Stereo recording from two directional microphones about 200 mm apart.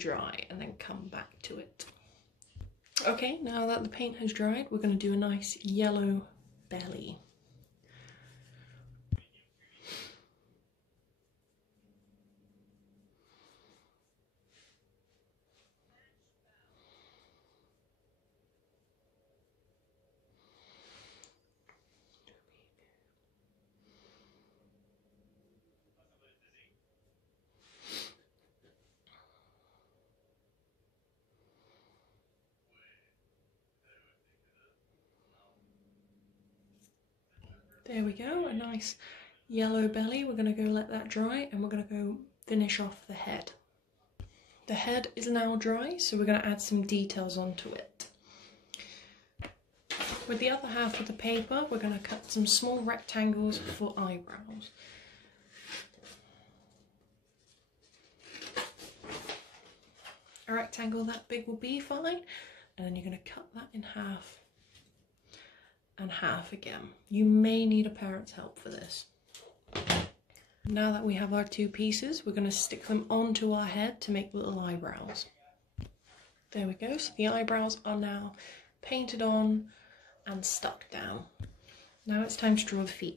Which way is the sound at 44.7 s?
50° left (ahead or behind).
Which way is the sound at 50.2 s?
50° left (ahead or behind).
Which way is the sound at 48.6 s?
50° left (ahead or behind).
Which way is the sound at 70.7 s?
50° left (ahead or behind).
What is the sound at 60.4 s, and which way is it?
Speech, 55° left (ahead or behind).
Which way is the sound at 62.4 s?
55° left (ahead or behind).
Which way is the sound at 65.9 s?
55° left (ahead or behind).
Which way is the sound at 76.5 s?
50° left (ahead or behind).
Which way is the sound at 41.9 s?
55° left (ahead or behind).